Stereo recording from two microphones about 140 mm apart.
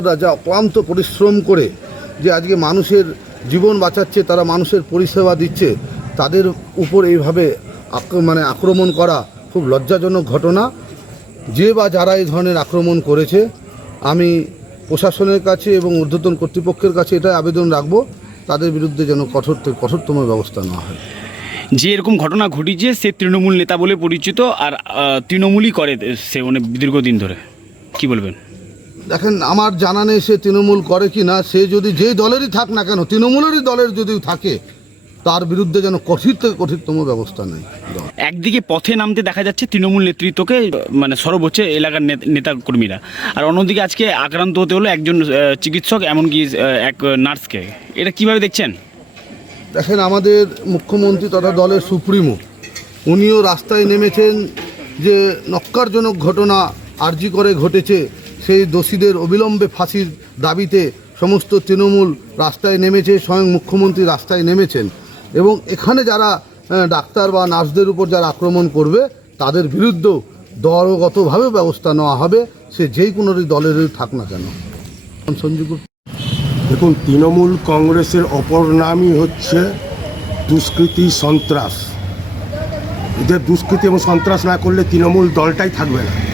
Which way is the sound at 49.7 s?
35° left (ahead or behind).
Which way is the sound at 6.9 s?
15° left (ahead or behind).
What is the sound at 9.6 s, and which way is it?
Speech, 25° left (ahead or behind).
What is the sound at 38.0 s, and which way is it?
Speech, 5° right (ahead or behind).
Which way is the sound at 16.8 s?
30° left (ahead or behind).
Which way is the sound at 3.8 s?
20° left (ahead or behind).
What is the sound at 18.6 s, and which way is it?
Speech, 30° left (ahead or behind).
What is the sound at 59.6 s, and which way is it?
A man's voice, 20° left (ahead or behind).